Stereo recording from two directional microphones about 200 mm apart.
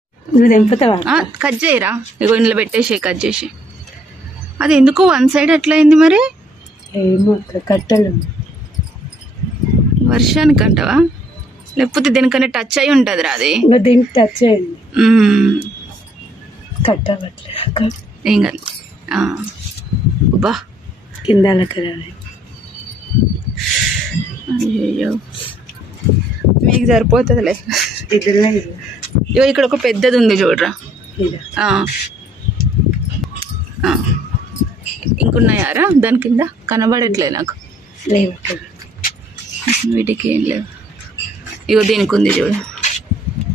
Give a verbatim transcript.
నువ్వు తెంపుతావా? కట్ చేయరా, ఇగో ఇంట్లో పెట్టేసి కట్ చేసి. అది ఎందుకో వన్ సైడ్ ఎట్లా అయింది మరి? ఏమో కట్టలు వర్షానికి అంటావా, లేకపోతే దేనికన్నా టచ్ అయి ఉంటుంది రా? అది దీనికి టచ్ అయింది, కట్టవట్లేదు. ఏం కాదు బా కింద కదా. అయ్యో మీకు సరిపోతుందిలే. ఇగో ఇక్కడ ఒక పెద్దది ఉంది చూడరా. ఇంకున్నాయారా దాని కింద? కనబడట్లేదు నాకు. లేవు వీటికి ఏం లేవు. ఇగో దీనికి ఉంది చూడు.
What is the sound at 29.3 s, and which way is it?
Speech, centre (ahead or behind).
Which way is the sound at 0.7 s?
30° left (ahead or behind).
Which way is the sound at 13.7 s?
30° left (ahead or behind).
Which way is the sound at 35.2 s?
10° right (ahead or behind).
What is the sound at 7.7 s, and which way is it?
Speech, 15° left (ahead or behind).